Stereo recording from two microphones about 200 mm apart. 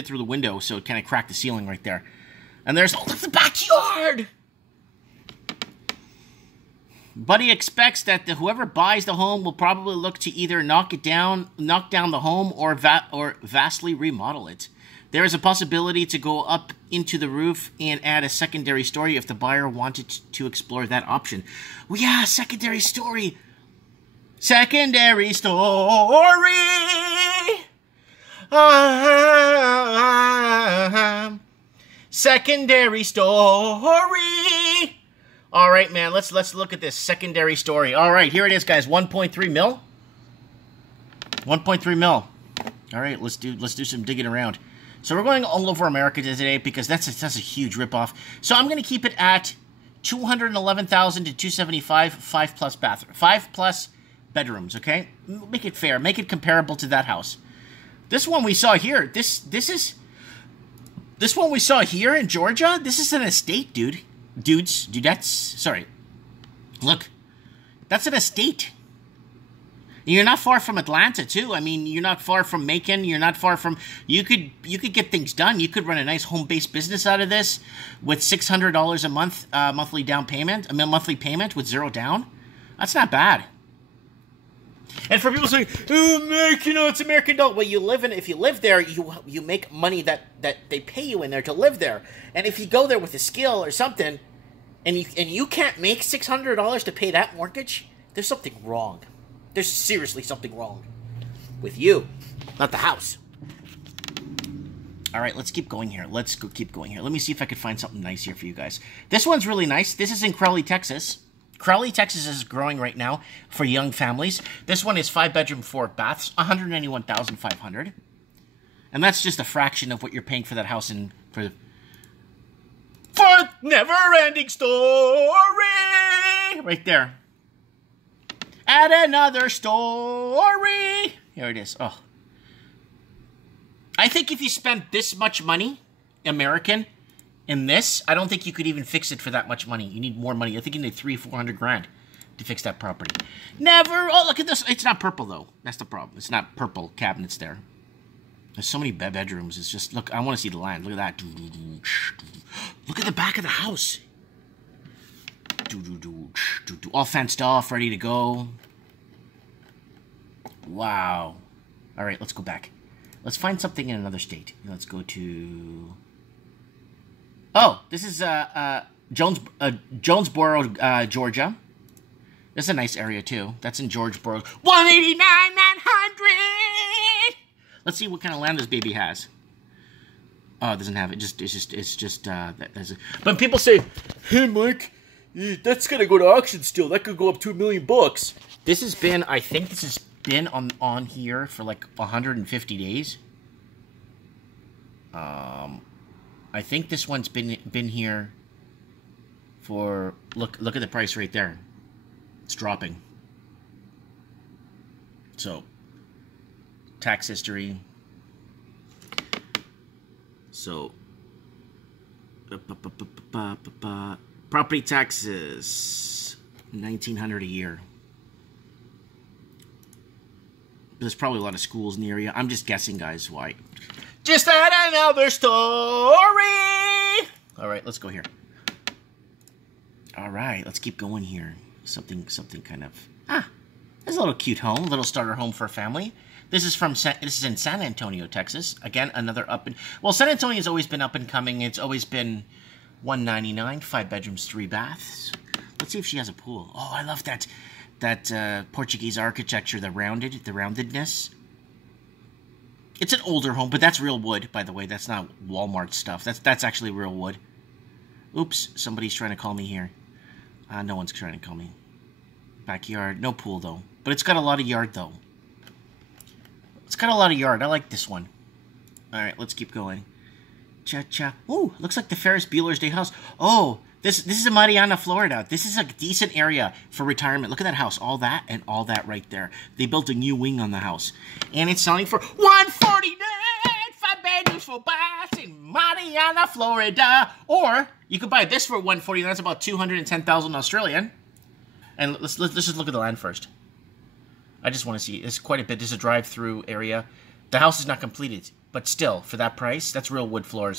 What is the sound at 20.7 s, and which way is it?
Speech, 5° left (ahead or behind).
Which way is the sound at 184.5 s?
20° right (ahead or behind).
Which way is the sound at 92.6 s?
10° right (ahead or behind).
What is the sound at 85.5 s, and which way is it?
Speech, 45° right (ahead or behind).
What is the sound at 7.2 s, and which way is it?
Speech, centre (ahead or behind).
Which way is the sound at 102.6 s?
20° right (ahead or behind).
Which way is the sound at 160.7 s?
5° left (ahead or behind).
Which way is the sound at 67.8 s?
5° left (ahead or behind).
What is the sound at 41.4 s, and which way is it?
Speech, 5° left (ahead or behind).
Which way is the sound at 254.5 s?
Centre (ahead or behind).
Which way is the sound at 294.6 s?
5° left (ahead or behind).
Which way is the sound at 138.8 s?
Centre (ahead or behind).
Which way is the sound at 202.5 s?
Centre (ahead or behind).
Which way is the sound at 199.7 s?
30° left (ahead or behind).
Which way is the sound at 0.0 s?
5° left (ahead or behind).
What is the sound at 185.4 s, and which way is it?
Speech, 15° right (ahead or behind).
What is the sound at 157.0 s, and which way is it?
Speech, centre (ahead or behind).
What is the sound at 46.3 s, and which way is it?
Speech, centre (ahead or behind).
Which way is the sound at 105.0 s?
5° left (ahead or behind).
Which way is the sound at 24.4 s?
Centre (ahead or behind).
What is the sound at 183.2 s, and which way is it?
Speech, 5° right (ahead or behind).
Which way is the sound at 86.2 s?
5° right (ahead or behind).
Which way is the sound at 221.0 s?
10° left (ahead or behind).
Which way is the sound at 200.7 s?
5° right (ahead or behind).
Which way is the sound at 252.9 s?
Centre (ahead or behind).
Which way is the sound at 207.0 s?
Centre (ahead or behind).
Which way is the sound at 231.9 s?
10° left (ahead or behind).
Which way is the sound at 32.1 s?
5° left (ahead or behind).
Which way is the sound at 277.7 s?
Centre (ahead or behind).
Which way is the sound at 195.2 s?
25° left (ahead or behind).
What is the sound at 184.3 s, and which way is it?
Speech, 40° right (ahead or behind).